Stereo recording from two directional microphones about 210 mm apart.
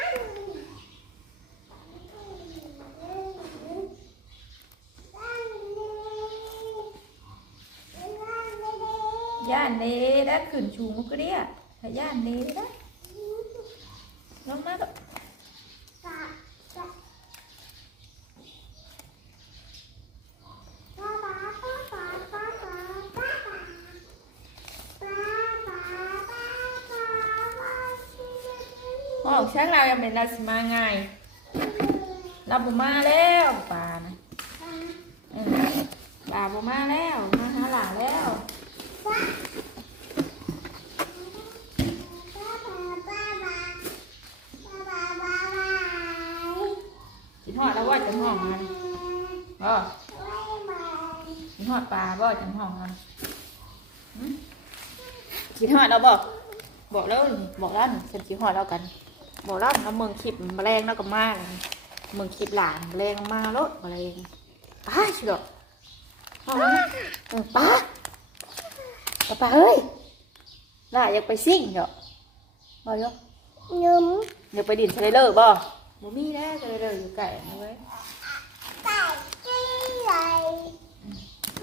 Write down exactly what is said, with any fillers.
ย่านเด้ได้ขึ้นชูมุกเรียถ้าย่านเด้ได้ลงมาแบบออกช้างเรายังเป็นเราสิมาไงเราบุมาแล้วป่านะป่าบุมาแล้วมาหาหลาแล้วจิตหอดแล้วว่าจังห้องมันบ่จิตหอดป่าบ่จังห้องมันจิตหอดเราบอกบอกแล้วบอกแล้วฉันจิตหอดแล้วกันบอกแล้วน้ำเมืองคลิปแมลงแล้วก็มาเมืองคลิปหลานแมลงมาแล้วแมลงป้าชิดอกป้าป้าป้าเฮ้ยน่าอยากไปซิ่งเหรอบ่ยกยืมอยากไปดินทะเลเลอร์บ่บ่มีแล้วทะเลเลอร์อยู่ไก่เอาไว้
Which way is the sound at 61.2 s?
Centre (ahead or behind).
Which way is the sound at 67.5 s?
15° left (ahead or behind).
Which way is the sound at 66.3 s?
Centre (ahead or behind).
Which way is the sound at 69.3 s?
15° left (ahead or behind).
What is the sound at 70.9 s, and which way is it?
Speech, 15° left (ahead or behind).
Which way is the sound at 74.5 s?
10° left (ahead or behind).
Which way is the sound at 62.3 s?
20° left (ahead or behind).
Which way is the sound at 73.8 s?
Centre (ahead or behind).